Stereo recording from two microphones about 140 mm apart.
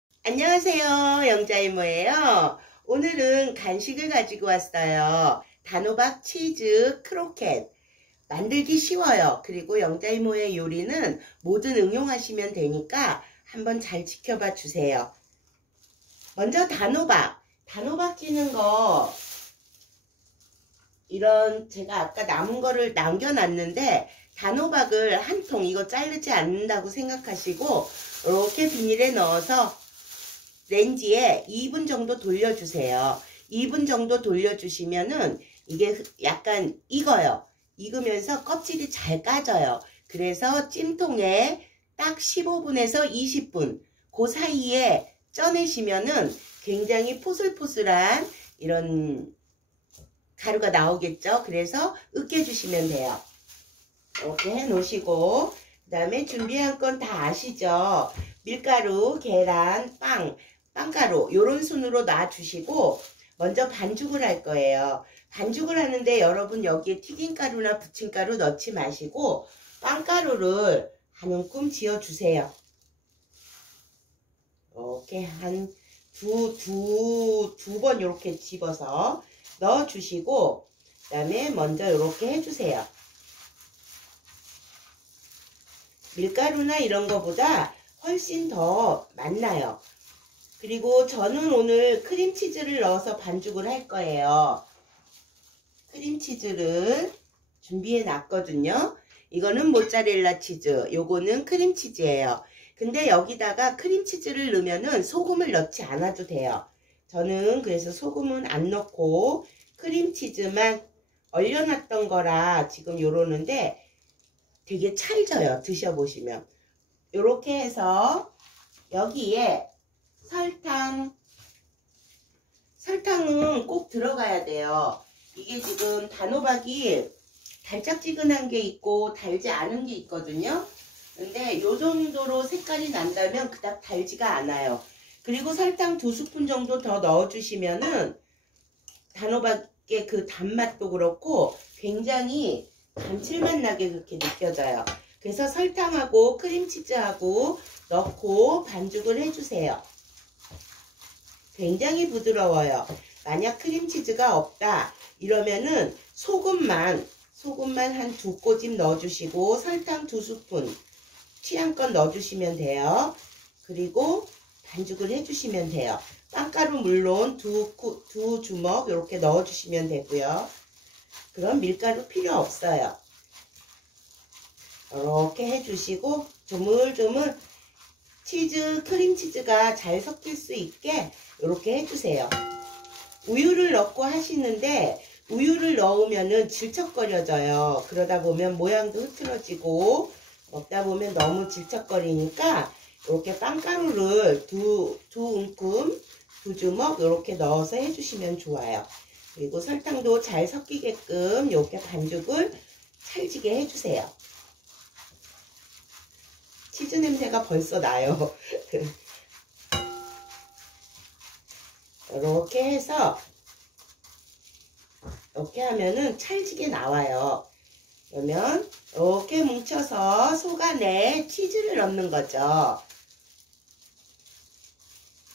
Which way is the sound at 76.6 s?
60° right (ahead or behind).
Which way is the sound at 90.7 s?
55° right (ahead or behind).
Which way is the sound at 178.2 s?
55° right (ahead or behind).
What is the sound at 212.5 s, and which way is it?
Speech, 55° right (ahead or behind).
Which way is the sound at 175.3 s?
50° right (ahead or behind).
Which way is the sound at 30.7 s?
60° right (ahead or behind).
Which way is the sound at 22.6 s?
65° right (ahead or behind).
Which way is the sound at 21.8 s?
50° right (ahead or behind).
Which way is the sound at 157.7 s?
55° right (ahead or behind).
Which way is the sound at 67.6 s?
75° right (ahead or behind).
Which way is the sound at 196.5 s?
50° right (ahead or behind).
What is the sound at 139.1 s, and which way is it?
Speech, 55° right (ahead or behind).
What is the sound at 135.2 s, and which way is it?
Speech, 55° right (ahead or behind).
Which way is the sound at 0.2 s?
65° right (ahead or behind).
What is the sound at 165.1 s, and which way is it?
Speech, 55° right (ahead or behind).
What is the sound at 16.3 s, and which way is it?
Speech, 65° right (ahead or behind).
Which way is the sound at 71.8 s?
55° right (ahead or behind).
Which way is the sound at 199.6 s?
55° right (ahead or behind).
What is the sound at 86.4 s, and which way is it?
Speech, 55° right (ahead or behind).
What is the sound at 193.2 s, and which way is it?
Speech, 55° right (ahead or behind).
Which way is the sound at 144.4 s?
55° right (ahead or behind).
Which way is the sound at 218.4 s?
50° right (ahead or behind).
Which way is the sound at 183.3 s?
55° right (ahead or behind).